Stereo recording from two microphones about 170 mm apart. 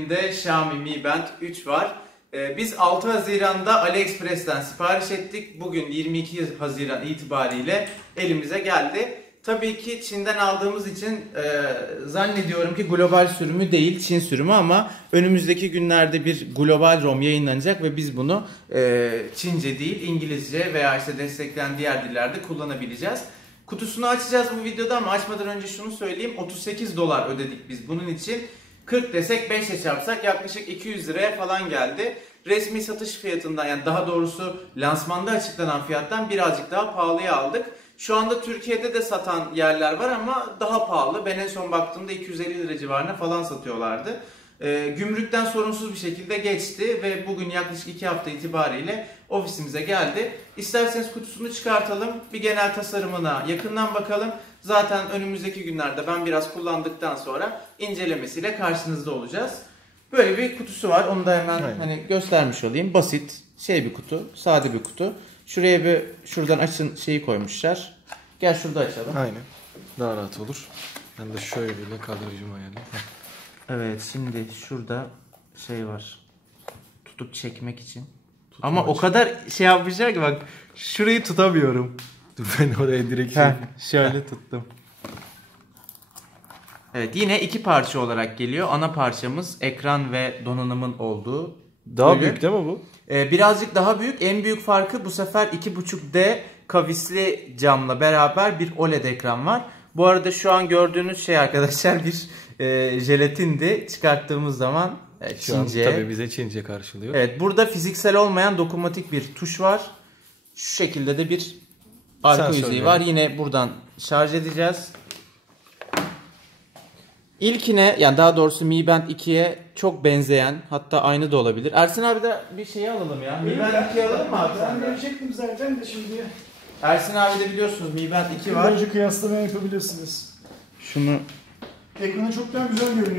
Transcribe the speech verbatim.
de Xiaomi Mi Band üç var. Ee, biz altı Haziran'da AliExpress'ten sipariş ettik. Bugün yirmi iki Haziran itibariyle elimize geldi. Tabii ki Çin'den aldığımız için e, zannediyorum ki global sürümü değil, Çin sürümü, ama önümüzdeki günlerde bir global ROM yayınlanacak ve biz bunu e, Çince değil, İngilizce veya işte destekleyen diğer dillerde kullanabileceğiz. Kutusunu açacağız bu videoda ama açmadan önce şunu söyleyeyim. otuz sekiz dolar ödedik biz bunun için. kırk desek beşe çarpsak yaklaşık iki yüz liraya falan geldi. Resmi satış fiyatından, yani daha doğrusu lansmanda açıklanan fiyattan birazcık daha pahalıya aldık. Şu anda Türkiye'de de satan yerler var ama daha pahalı. Ben en son baktığımda iki yüz elli lira civarına falan satıyorlardı. E, gümrükten sorunsuz bir şekilde geçti ve bugün yaklaşık iki hafta itibariyle ofisimize geldi. İsterseniz kutusunu çıkartalım, bir genel tasarımına yakından bakalım. Zaten önümüzdeki günlerde ben biraz kullandıktan sonra incelemesiyle karşınızda olacağız. Böyle bir kutusu var. Onu da hemen Aynen. hani göstermiş olayım. Basit, şey bir kutu, sade bir kutu. Şuraya bir, şuradan açın şeyi koymuşlar. Gel şurada açalım. Aynen. Daha rahat olur. Ben de şöyle kadrajımı ayarlayayım. Evet, şimdi şurada şey var. Tutup çekmek için. Tutup Ama açayım. O kadar şey yapmışlar ki bak, şurayı tutamıyorum. Dur ben oraya direkt Heh, şöyle tuttum. Evet, yine iki parça olarak geliyor. Ana parçamız ekran ve donanımın olduğu. Daha bölüm. Büyük değil mi bu? Ee, birazcık daha büyük. En büyük farkı bu sefer iki buçuk D kavisli camla beraber bir O L E D ekran var. Bu arada şu an gördüğünüz şey arkadaşlar bir e, jelatindi. Çıkarttığımız zaman e, Çince. Şu an tabii bize Çince karşılıyor. Evet, burada fiziksel olmayan dokunmatik bir tuş var. Şu şekilde de bir arka yüzeyi var. Yine buradan şarj edeceğiz. İlkine, yani daha doğrusu Mi Band ikiye çok benzeyen, hatta aynı da olabilir. Ersin abi de bir şeyi alalım ya. Mi Band ikiyi alalım mı abi? Ben verecektim zaten de şimdi. Ersin abi de biliyorsunuz Mi Band iki var. Önce kıyaslama yapabilirsiniz. Şunu. Ekranı çok daha güzel görünüyor.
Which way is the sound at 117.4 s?
30° right (ahead or behind).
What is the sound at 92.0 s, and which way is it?
Speech, 10° right (ahead or behind).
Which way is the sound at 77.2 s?
10° left (ahead or behind).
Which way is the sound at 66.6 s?
45° right (ahead or behind).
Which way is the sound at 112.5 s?
30° right (ahead or behind).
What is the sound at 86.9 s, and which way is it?
Speech, 5° right (ahead or behind).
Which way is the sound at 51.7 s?
5° left (ahead or behind).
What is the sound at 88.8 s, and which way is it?
Speech, 5° right (ahead or behind).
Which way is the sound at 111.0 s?
30° right (ahead or behind).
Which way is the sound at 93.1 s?
20° right (ahead or behind).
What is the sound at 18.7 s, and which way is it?
A man's voice, 15° right (ahead or behind).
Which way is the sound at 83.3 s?
25° right (ahead or behind).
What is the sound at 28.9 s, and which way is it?
A man's voice, 10° left (ahead or behind).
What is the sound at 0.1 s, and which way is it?
A man's voice, 5° right (ahead or behind).